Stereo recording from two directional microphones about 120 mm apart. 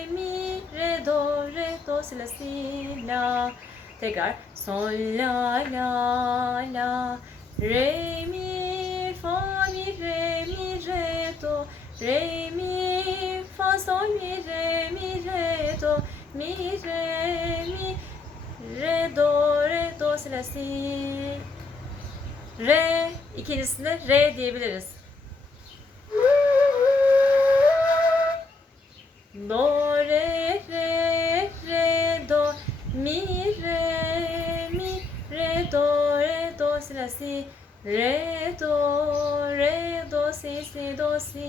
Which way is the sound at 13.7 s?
15° right (ahead or behind).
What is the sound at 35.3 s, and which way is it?
Music, 20° right (ahead or behind).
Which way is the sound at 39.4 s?
15° right (ahead or behind).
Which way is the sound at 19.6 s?
15° right (ahead or behind).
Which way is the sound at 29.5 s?
15° right (ahead or behind).